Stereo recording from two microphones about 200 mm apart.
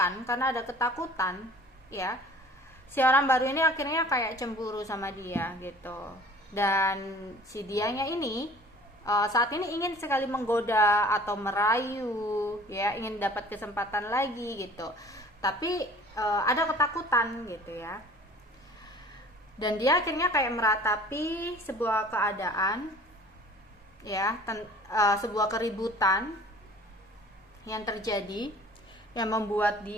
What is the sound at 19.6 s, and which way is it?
A woman's voice, 20° left (ahead or behind).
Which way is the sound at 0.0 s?
15° left (ahead or behind).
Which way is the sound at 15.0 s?
15° left (ahead or behind).